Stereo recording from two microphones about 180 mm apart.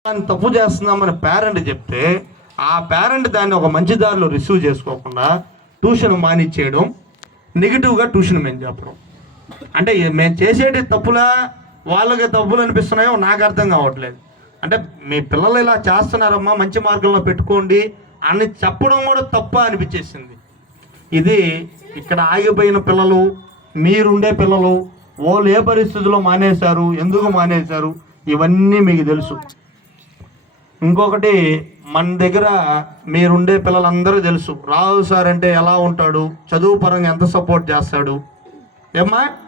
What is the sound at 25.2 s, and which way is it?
A man's voice, 45° right (ahead or behind).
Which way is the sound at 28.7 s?
10° right (ahead or behind).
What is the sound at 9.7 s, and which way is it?
A man's voice, 60° right (ahead or behind).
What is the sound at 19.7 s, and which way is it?
A man's voice, 55° right (ahead or behind).